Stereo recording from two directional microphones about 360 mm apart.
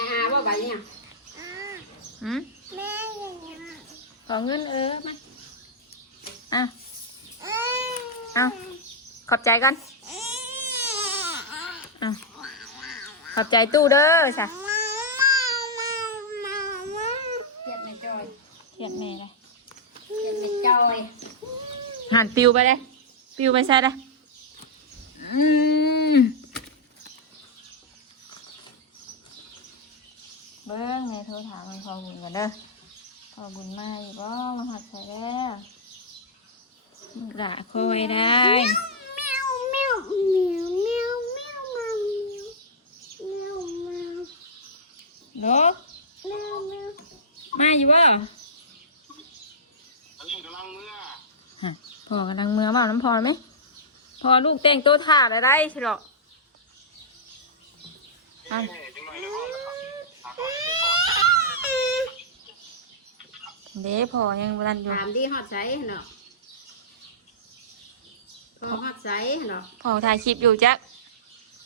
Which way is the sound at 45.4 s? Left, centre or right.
Centre.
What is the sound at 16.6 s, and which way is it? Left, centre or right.
Cat, left.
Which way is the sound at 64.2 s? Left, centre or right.
Right.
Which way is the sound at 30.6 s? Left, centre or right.
Centre.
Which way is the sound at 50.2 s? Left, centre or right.
Centre.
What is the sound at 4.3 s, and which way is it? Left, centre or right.
Speech, centre.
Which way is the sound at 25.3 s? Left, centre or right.
Left.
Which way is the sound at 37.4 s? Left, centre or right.
Centre.